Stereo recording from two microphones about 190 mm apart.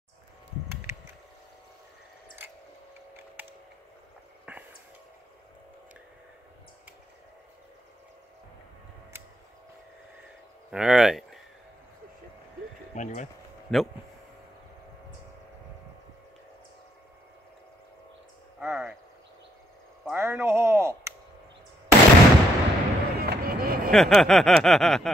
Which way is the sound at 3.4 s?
10° right (ahead or behind).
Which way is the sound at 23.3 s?
55° right (ahead or behind).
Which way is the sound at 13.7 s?
Centre (ahead or behind).